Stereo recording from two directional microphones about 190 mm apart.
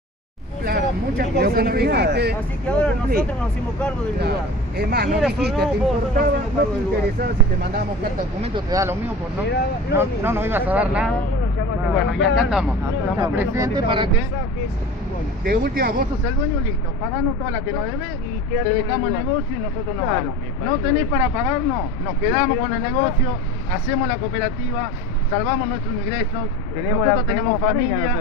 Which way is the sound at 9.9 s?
10° right (ahead or behind).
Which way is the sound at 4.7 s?
60° right (ahead or behind).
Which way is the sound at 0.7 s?
55° right (ahead or behind).